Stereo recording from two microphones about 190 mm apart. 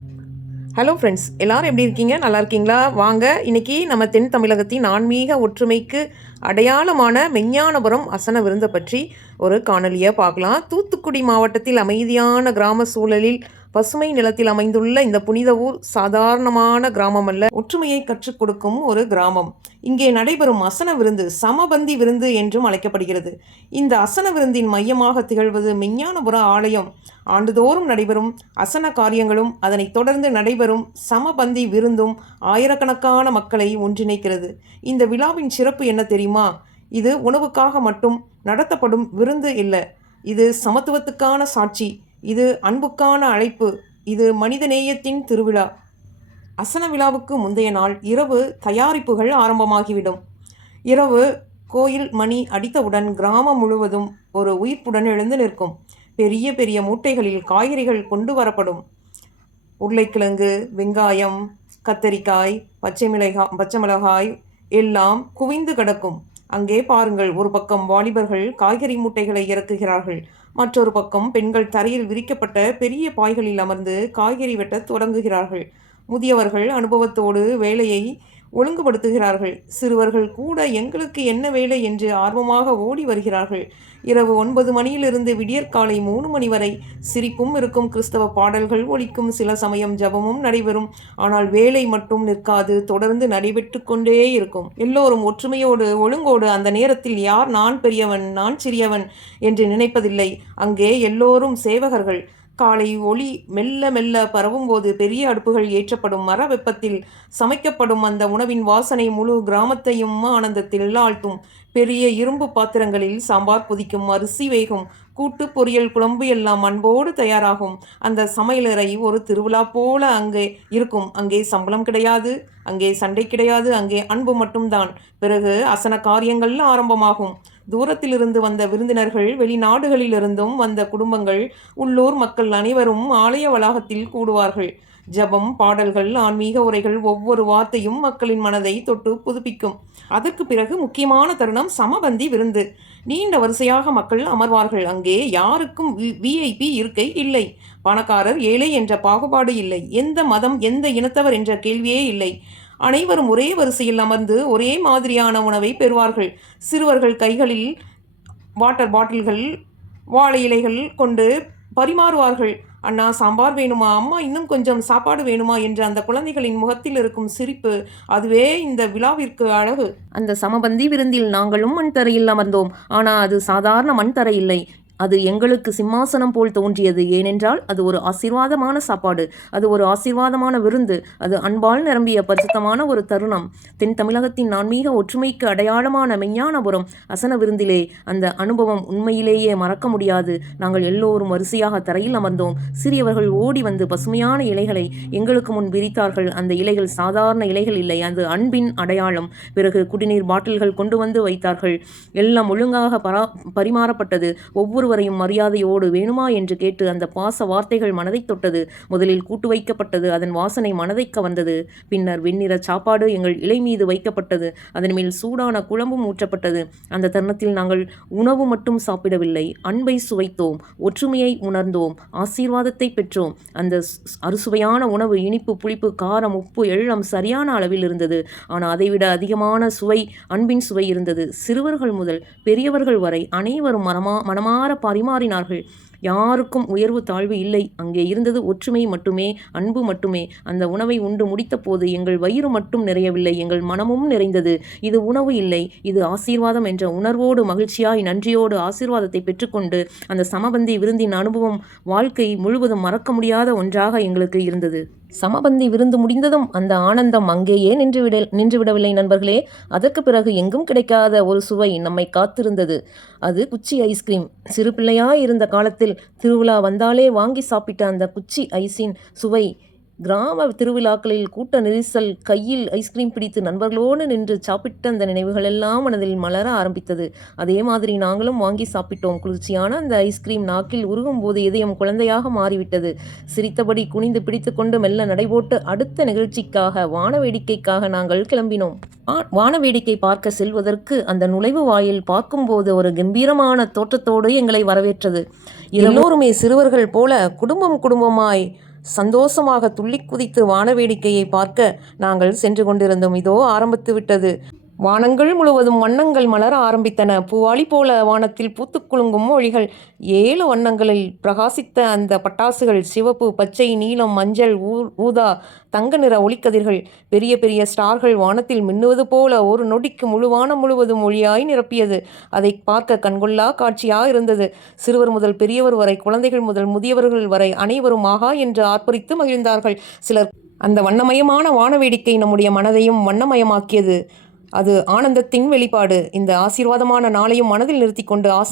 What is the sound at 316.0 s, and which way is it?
Speech, 35° right (ahead or behind).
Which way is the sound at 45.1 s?
40° right (ahead or behind).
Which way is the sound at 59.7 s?
40° right (ahead or behind).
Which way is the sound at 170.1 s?
20° right (ahead or behind).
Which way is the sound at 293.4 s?
20° right (ahead or behind).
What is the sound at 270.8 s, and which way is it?
A woman's voice, 20° right (ahead or behind).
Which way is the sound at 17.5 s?
35° right (ahead or behind).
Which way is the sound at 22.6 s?
40° right (ahead or behind).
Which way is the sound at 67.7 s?
35° right (ahead or behind).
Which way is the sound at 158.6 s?
40° right (ahead or behind).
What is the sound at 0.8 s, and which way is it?
A woman's voice, 15° right (ahead or behind).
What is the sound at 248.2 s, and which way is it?
Speech, 10° right (ahead or behind).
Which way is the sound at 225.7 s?
5° right (ahead or behind).